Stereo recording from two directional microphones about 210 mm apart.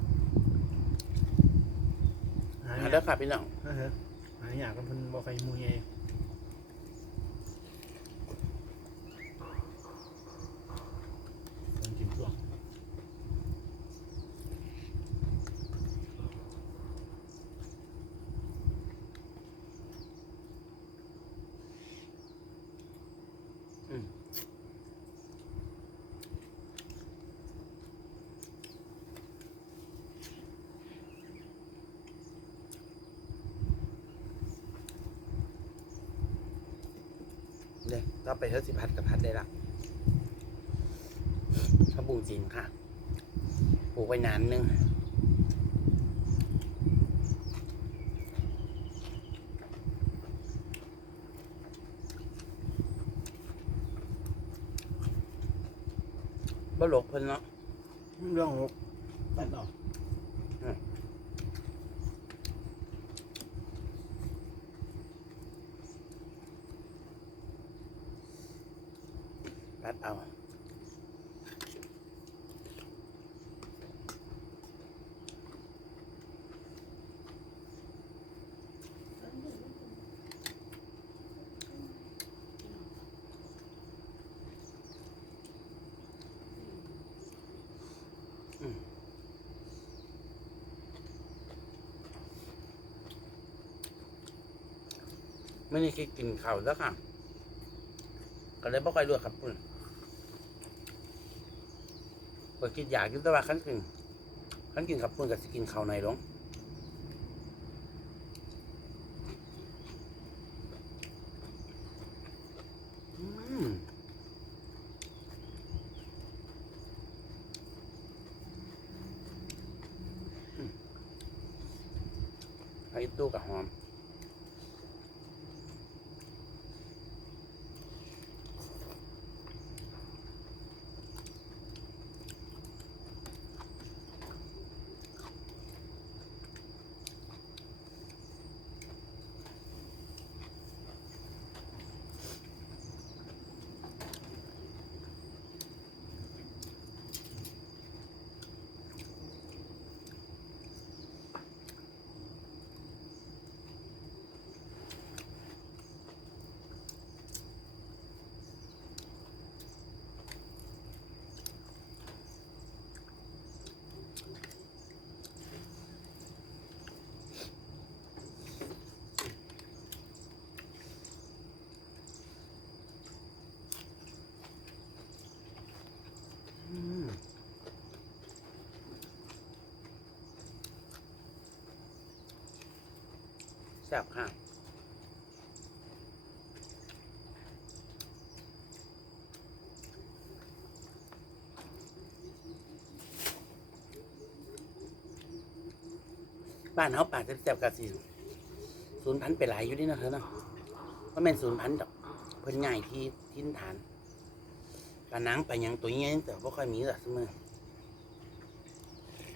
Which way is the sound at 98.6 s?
5° left (ahead or behind).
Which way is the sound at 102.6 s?
5° left (ahead or behind).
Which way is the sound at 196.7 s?
Centre (ahead or behind).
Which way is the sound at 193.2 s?
40° left (ahead or behind).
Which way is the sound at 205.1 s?
Centre (ahead or behind).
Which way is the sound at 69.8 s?
5° left (ahead or behind).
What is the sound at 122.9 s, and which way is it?
Speech, centre (ahead or behind).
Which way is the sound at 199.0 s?
Centre (ahead or behind).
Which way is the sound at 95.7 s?
5° left (ahead or behind).